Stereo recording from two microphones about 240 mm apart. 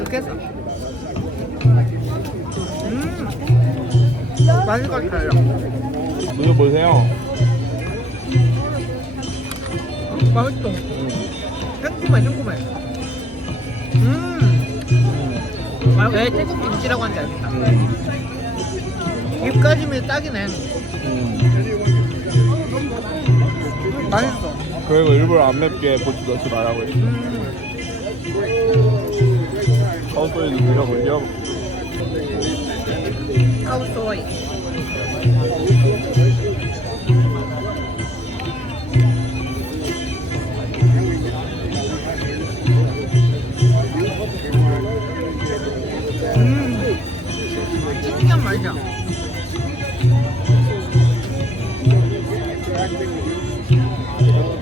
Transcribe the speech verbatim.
깨서. 음, 맛있게 달려. 이거 보세요. 맛있어. 탱구만 탱구만. 음. 아, 왜 태국 김치라고 하는지 알겠다. 음. 입까지면 딱이네. 음. 맛있어. 그리고 일부러 안 맵게 고추 넣지 말라고 했어. 음. 카우소이도 드셔보죠. 카우소이. 음. 신기한 맛이야.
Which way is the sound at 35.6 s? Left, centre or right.
Left.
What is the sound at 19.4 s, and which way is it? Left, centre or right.
Speech, centre.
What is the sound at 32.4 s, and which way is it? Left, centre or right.
Music, left.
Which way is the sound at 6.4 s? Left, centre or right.
Right.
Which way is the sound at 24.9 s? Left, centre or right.
Right.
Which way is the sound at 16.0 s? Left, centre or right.
Centre.